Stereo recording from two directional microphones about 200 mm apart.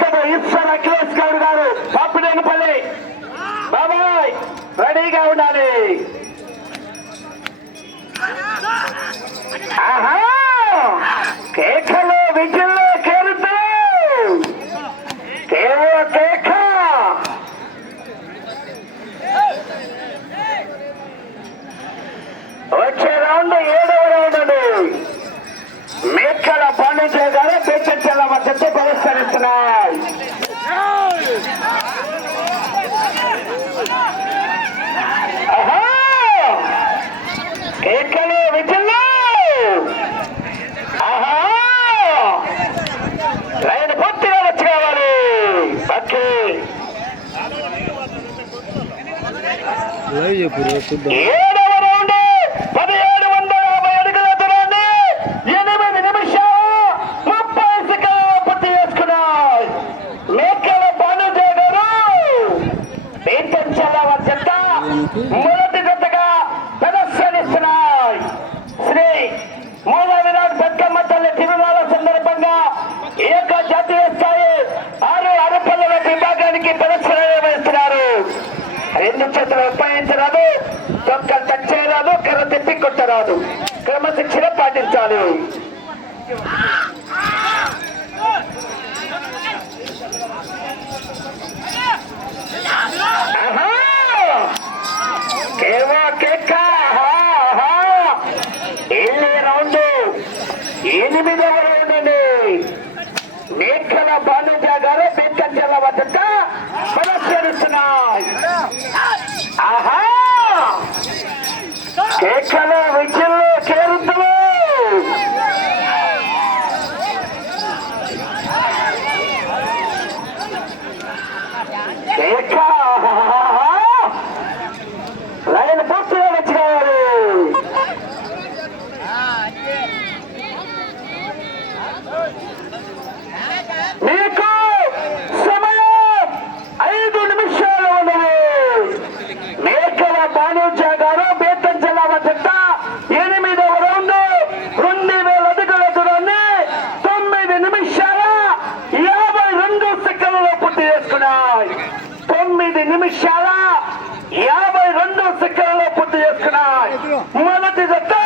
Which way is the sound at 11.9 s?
15° right (ahead or behind).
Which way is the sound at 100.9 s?
50° left (ahead or behind).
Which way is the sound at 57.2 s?
35° left (ahead or behind).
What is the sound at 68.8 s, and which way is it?
Dog, 35° left (ahead or behind).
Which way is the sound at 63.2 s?
35° left (ahead or behind).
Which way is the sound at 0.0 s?
20° right (ahead or behind).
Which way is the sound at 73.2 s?
35° left (ahead or behind).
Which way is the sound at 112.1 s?
10° right (ahead or behind).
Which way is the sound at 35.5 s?
40° left (ahead or behind).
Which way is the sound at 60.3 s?
35° left (ahead or behind).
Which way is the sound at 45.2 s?
35° left (ahead or behind).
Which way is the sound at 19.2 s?
55° left (ahead or behind).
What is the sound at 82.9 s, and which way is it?
A man's voice, 45° left (ahead or behind).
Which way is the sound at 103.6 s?
50° left (ahead or behind).